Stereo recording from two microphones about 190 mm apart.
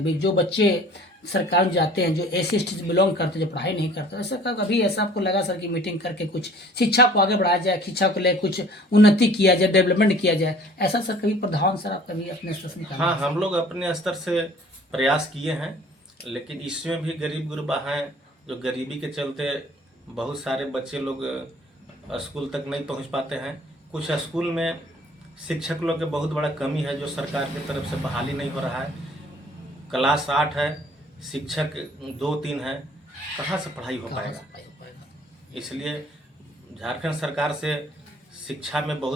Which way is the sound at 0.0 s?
60° left (ahead or behind).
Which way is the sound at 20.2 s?
Centre (ahead or behind).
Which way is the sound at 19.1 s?
Centre (ahead or behind).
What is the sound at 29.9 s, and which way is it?
A man's voice, centre (ahead or behind).